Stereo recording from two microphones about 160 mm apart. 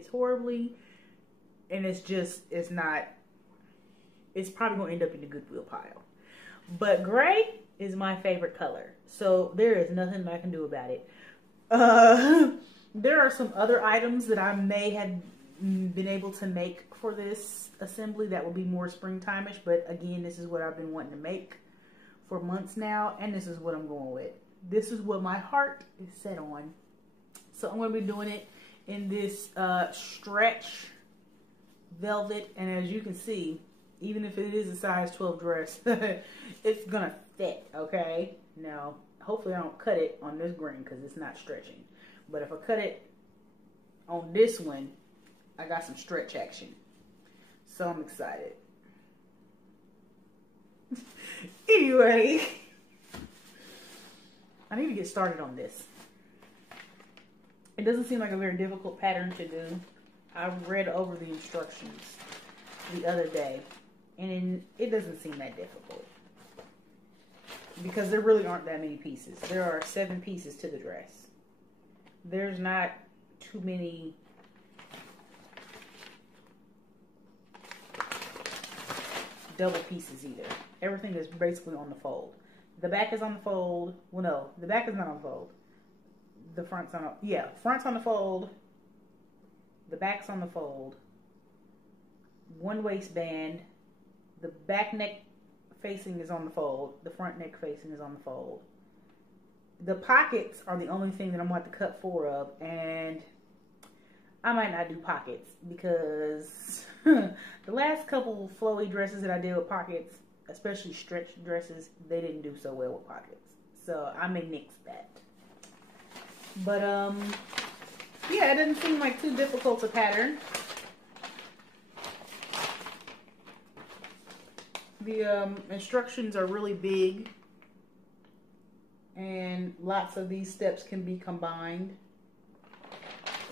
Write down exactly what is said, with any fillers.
horribly, and it's just, it's not, it's probably gonna end up in the Goodwill pile. But gray is my favorite color, so there is nothing I can do about it. Uh, there are some other items that I may have been able to make for this assembly that will be more springtime-ish, but again, this is what I've been wanting to make for months now, and this is what I'm going with. This is what my heart is set on. So I'm going to be doing it in this uh, stretch velvet, and as you can see, even if it is a size twelve dress, it's going to fit, okay? Now, hopefully I don't cut it on this grain because it's not stretching. But if I cut it on this one, I got some stretch action. So I'm excited. Anyway, I need to get started on this. It doesn't seem like a very difficult pattern to do. I read over the instructions the other day, and it doesn't seem that difficult because there really aren't that many pieces. There are seven pieces to the dress. There's not too many double pieces either. Everything is basically on the fold. The back is on the fold. Well, no, the back is not on the fold. The front's on, yeah, front's on the fold. The back's on the fold. One waistband. The back neck facing is on the fold. The front neck facing is on the fold. The pockets are the only thing that I'm going to have to cut four of, and I might not do pockets because the last couple flowy dresses that I did with pockets, especially stretched dresses, they didn't do so well with pockets. So I may nix that. But, um, yeah, it doesn't seem like too difficult a pattern. The um, instructions are really big, and lots of these steps can be combined.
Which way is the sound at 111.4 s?
20° right (ahead or behind).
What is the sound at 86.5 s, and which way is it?
Speech, 20° right (ahead or behind).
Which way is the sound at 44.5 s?
20° right (ahead or behind).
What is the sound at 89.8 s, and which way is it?
A woman's voice, 20° right (ahead or behind).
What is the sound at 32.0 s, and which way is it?
Speech, 25° right (ahead or behind).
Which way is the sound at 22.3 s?
25° right (ahead or behind).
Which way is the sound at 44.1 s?
20° right (ahead or behind).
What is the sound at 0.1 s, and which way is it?
A woman's voice, 5° left (ahead or behind).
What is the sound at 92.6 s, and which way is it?
A woman's voice, 20° right (ahead or behind).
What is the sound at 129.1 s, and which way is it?
Speech, 5° right (ahead or behind).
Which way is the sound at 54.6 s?
15° right (ahead or behind).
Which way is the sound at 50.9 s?
20° right (ahead or behind).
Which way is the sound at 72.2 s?
15° right (ahead or behind).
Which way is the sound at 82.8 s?
20° right (ahead or behind).